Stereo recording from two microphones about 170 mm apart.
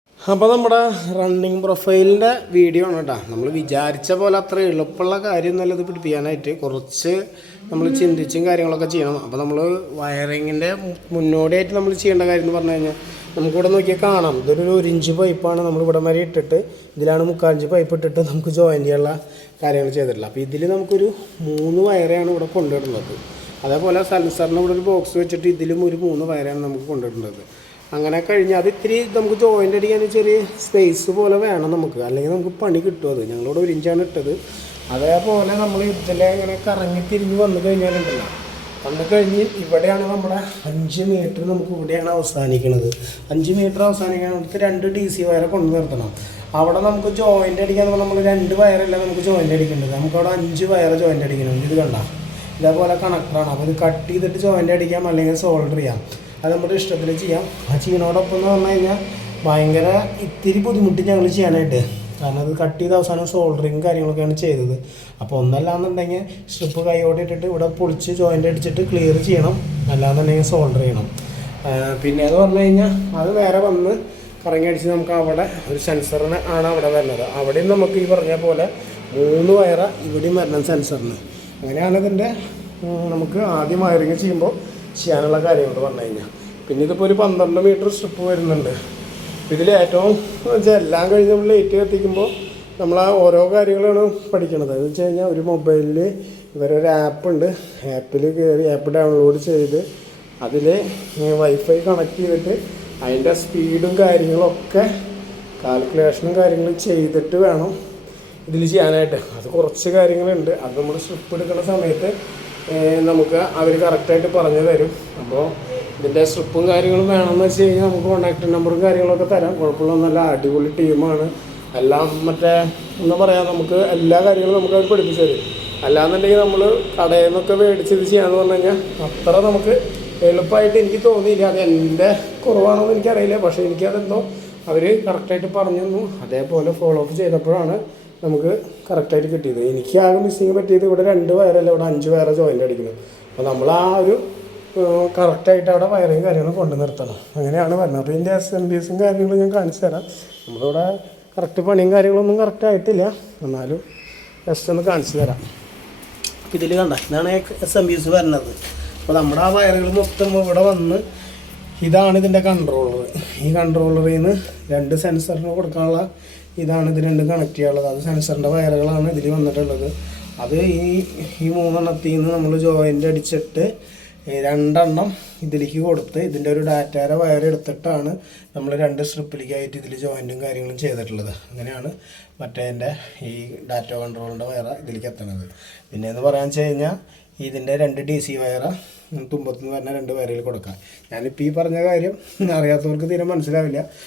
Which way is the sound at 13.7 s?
10° right (ahead or behind).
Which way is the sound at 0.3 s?
10° right (ahead or behind).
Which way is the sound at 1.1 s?
35° right (ahead or behind).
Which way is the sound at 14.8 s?
30° right (ahead or behind).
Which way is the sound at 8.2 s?
Centre (ahead or behind).